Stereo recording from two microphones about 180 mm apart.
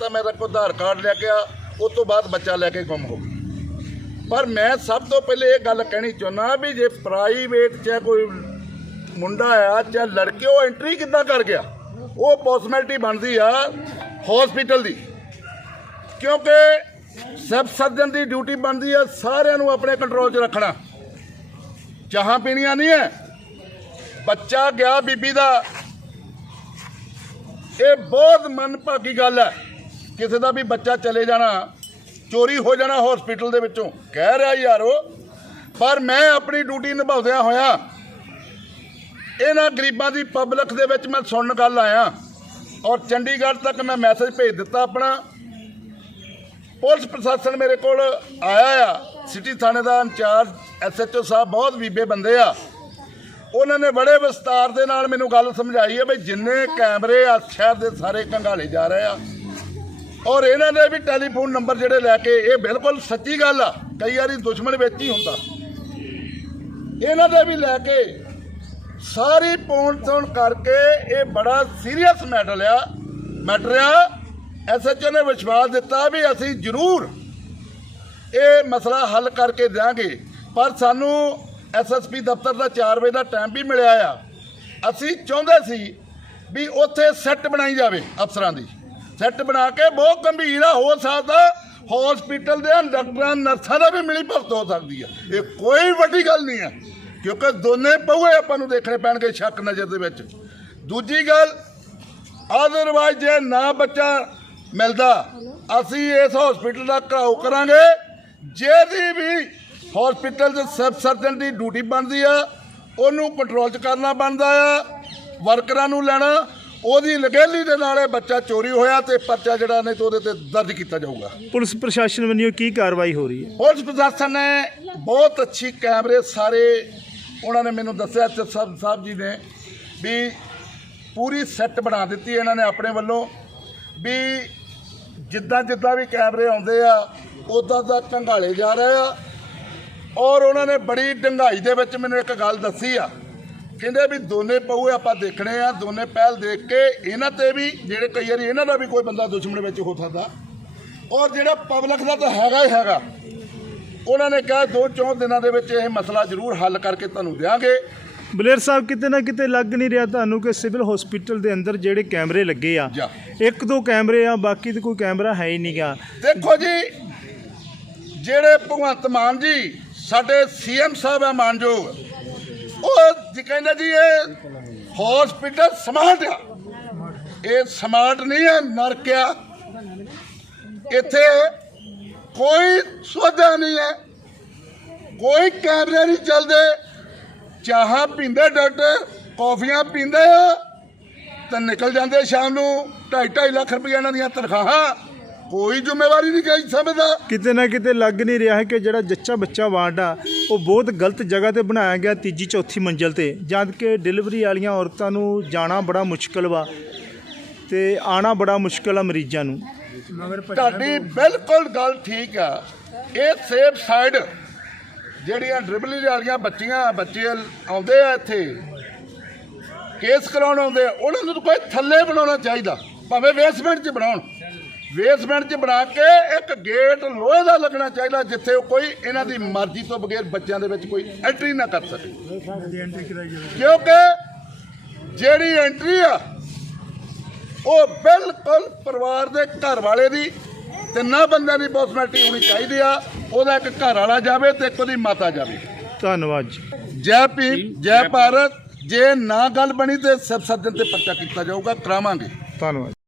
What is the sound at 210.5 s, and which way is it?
A man's voice, 10° right (ahead or behind).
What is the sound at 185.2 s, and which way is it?
Speech, centre (ahead or behind).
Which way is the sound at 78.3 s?
Centre (ahead or behind).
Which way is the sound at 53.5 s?
5° left (ahead or behind).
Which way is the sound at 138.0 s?
25° left (ahead or behind).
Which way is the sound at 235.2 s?
5° right (ahead or behind).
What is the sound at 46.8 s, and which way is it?
A man's voice, 5° left (ahead or behind).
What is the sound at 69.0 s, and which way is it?
A man's voice, 25° left (ahead or behind).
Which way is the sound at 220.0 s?
5° right (ahead or behind).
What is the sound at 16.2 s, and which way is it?
A man's voice, 5° left (ahead or behind).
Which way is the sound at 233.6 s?
5° right (ahead or behind).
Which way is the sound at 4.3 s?
Centre (ahead or behind).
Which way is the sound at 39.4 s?
5° left (ahead or behind).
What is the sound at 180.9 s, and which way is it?
Speech, centre (ahead or behind).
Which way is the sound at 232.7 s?
15° left (ahead or behind).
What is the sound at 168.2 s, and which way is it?
Speech, centre (ahead or behind).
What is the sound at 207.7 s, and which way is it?
A man's voice, centre (ahead or behind).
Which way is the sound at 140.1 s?
10° left (ahead or behind).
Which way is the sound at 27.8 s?
10° left (ahead or behind).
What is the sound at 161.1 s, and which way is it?
Speech, centre (ahead or behind).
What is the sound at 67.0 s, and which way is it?
A man's voice, 30° left (ahead or behind).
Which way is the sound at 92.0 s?
5° left (ahead or behind).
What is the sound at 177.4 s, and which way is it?
Speech, centre (ahead or behind).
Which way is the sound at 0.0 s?
Centre (ahead or behind).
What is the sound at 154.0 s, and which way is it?
A man's voice, 5° left (ahead or behind).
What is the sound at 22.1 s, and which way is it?
A man's voice, 5° left (ahead or behind).